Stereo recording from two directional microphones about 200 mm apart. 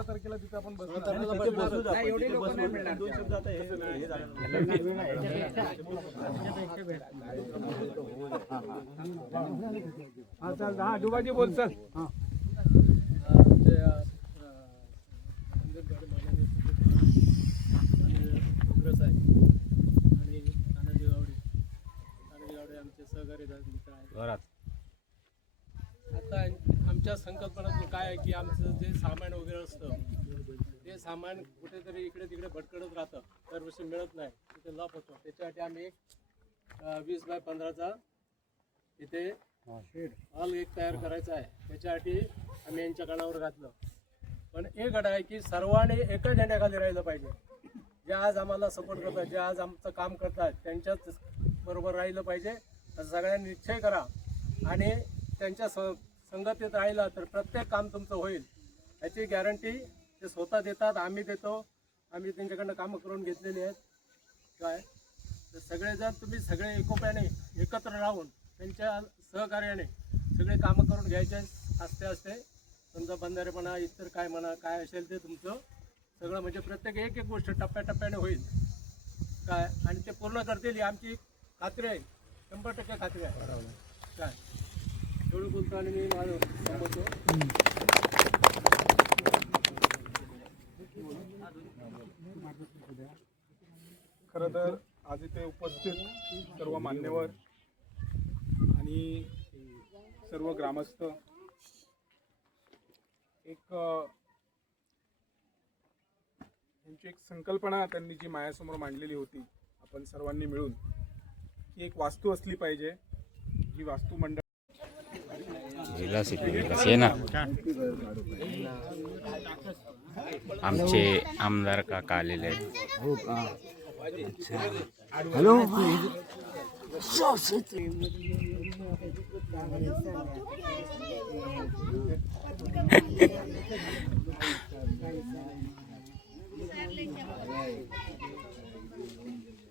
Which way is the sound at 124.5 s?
20° right (ahead or behind).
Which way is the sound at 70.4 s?
5° right (ahead or behind).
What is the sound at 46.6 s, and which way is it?
A man's voice, 15° right (ahead or behind).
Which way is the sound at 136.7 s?
60° right (ahead or behind).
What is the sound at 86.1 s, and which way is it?
Speech, 55° left (ahead or behind).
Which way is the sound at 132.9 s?
5° left (ahead or behind).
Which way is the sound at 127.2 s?
5° left (ahead or behind).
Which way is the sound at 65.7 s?
10° right (ahead or behind).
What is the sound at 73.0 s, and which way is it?
Speech, centre (ahead or behind).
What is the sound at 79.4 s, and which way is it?
A man's voice, 5° right (ahead or behind).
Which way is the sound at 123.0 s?
30° right (ahead or behind).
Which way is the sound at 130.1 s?
30° right (ahead or behind).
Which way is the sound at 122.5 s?
50° right (ahead or behind).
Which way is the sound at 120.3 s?
5° right (ahead or behind).